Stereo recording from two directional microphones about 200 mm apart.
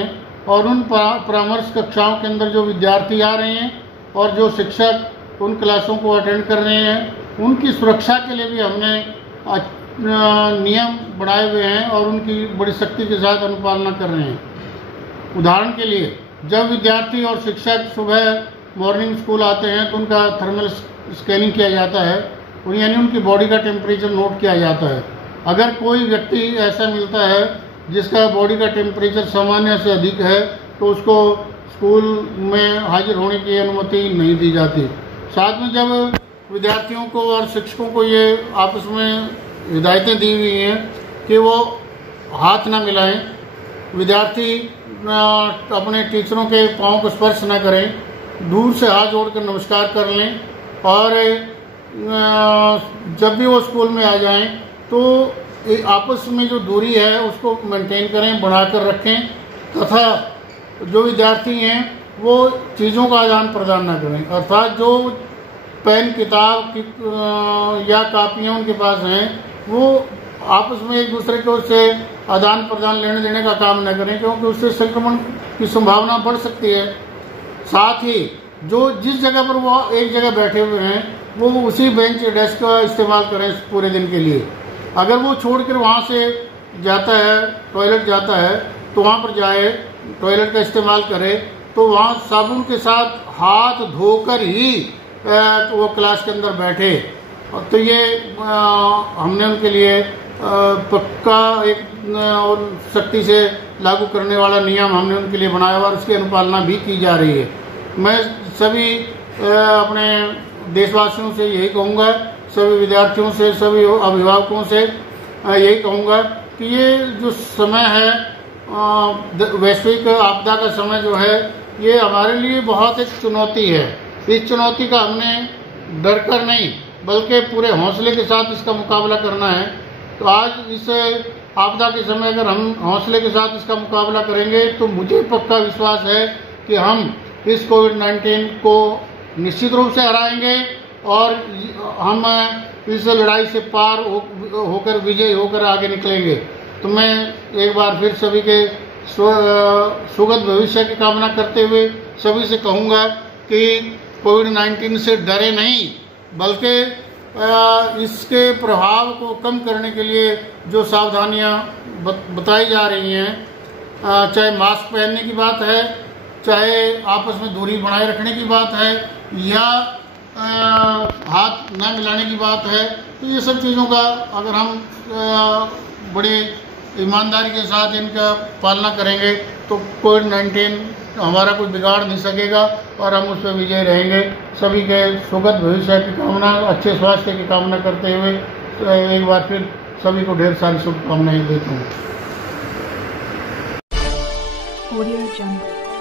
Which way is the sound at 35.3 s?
20° left (ahead or behind).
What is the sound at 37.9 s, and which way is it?
Speech, 5° left (ahead or behind).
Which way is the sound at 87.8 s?
10° left (ahead or behind).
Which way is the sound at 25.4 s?
20° left (ahead or behind).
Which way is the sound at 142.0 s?
15° left (ahead or behind).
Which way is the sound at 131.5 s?
15° left (ahead or behind).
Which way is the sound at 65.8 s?
10° left (ahead or behind).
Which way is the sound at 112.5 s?
10° left (ahead or behind).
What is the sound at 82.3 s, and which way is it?
A man's voice, 10° left (ahead or behind).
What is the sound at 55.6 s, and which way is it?
Speech, 10° left (ahead or behind).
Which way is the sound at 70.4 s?
10° left (ahead or behind).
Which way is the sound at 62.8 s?
10° left (ahead or behind).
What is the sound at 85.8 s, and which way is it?
A man's voice, 10° left (ahead or behind).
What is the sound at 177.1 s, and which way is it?
A man's voice, 10° right (ahead or behind).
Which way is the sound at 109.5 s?
10° left (ahead or behind).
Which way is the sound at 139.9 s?
15° left (ahead or behind).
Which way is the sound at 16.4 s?
15° left (ahead or behind).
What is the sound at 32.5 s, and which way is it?
Speech, 20° left (ahead or behind).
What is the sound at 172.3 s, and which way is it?
Speech, 15° right (ahead or behind).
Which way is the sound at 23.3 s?
20° left (ahead or behind).